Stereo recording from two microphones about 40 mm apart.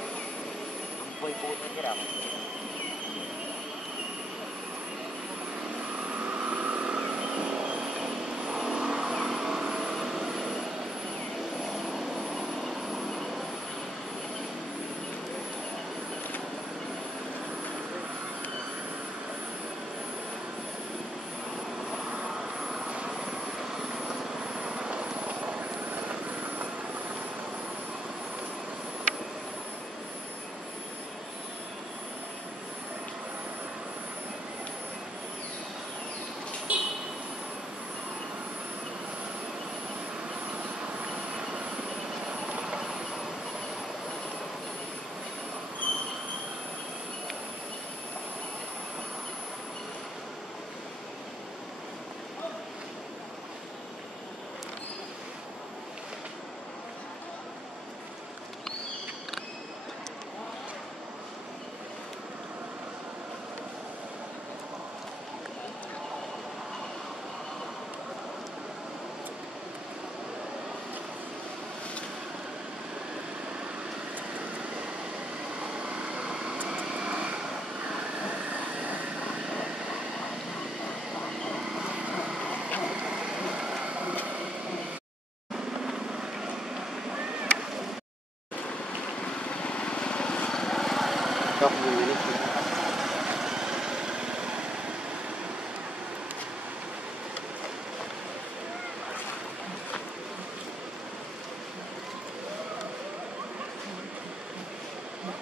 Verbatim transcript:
Foi por outra grama.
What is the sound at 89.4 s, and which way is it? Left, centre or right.
Vehicle, left.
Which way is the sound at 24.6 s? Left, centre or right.
Right.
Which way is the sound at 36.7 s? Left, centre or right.
Right.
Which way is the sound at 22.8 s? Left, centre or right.
Right.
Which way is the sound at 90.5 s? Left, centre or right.
Centre.